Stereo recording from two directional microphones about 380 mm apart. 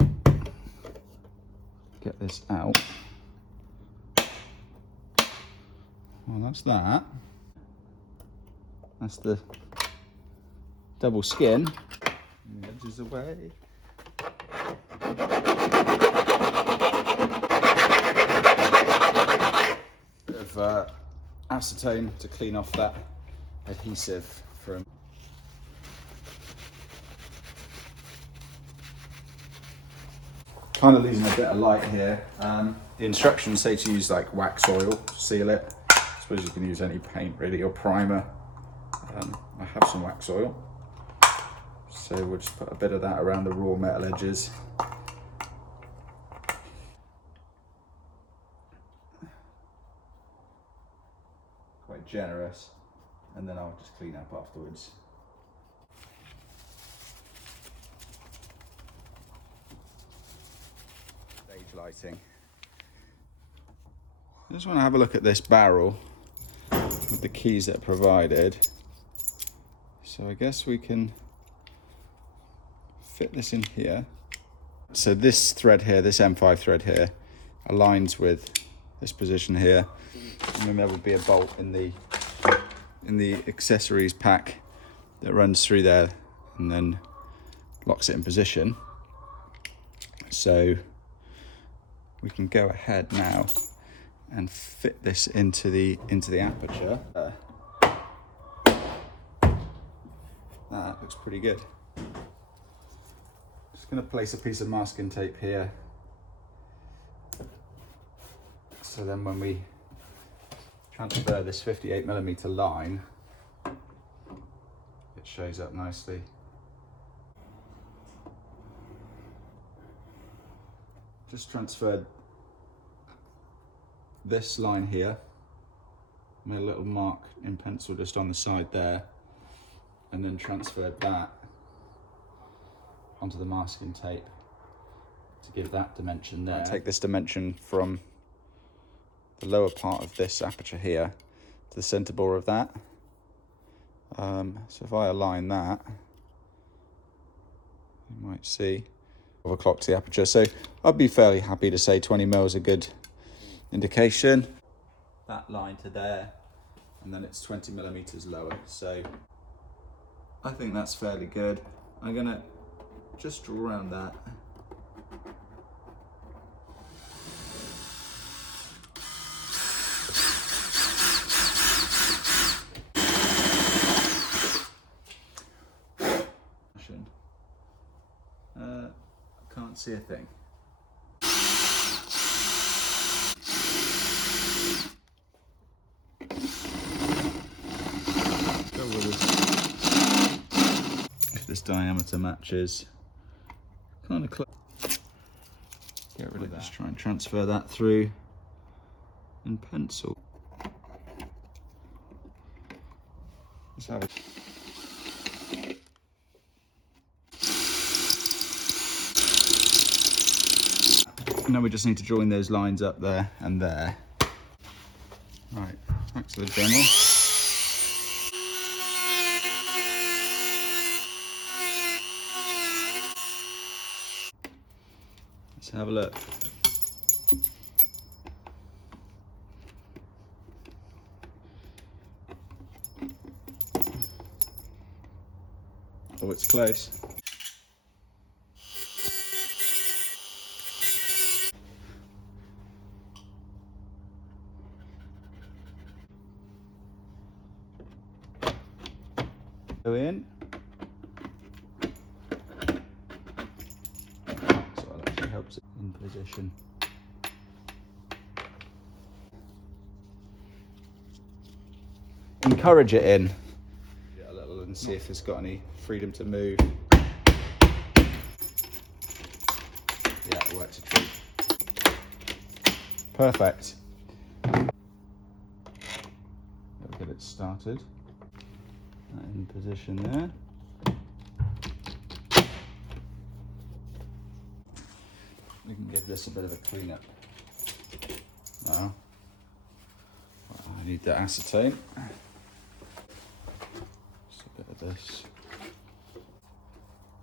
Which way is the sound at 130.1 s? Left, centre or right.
Centre.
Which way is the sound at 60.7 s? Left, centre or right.
Centre.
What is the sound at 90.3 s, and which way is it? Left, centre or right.
Speech, centre.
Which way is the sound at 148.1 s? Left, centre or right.
Centre.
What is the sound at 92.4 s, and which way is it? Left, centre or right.
Speech, left.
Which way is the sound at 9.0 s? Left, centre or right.
Centre.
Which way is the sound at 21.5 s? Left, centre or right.
Centre.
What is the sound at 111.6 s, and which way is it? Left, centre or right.
Speech, centre.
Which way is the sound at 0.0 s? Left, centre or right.
Centre.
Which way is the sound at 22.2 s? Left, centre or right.
Centre.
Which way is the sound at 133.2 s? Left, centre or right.
Centre.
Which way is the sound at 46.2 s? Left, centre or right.
Centre.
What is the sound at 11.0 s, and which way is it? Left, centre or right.
Speech, centre.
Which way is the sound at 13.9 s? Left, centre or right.
Centre.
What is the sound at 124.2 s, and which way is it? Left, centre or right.
Speech, centre.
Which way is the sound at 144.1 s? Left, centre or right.
Centre.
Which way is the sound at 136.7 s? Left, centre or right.
Centre.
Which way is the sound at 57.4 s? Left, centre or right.
Centre.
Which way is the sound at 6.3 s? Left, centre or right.
Centre.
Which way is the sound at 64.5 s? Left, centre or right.
Centre.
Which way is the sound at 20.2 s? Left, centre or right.
Centre.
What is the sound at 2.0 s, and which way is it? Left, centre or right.
Speech, centre.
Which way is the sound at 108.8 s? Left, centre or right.
Centre.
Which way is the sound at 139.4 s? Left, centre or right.
Centre.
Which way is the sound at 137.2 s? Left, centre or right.
Centre.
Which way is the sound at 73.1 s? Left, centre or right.
Centre.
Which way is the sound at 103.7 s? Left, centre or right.
Centre.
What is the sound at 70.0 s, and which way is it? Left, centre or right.
Speech, centre.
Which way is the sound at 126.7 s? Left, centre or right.
Centre.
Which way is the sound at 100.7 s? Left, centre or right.
Centre.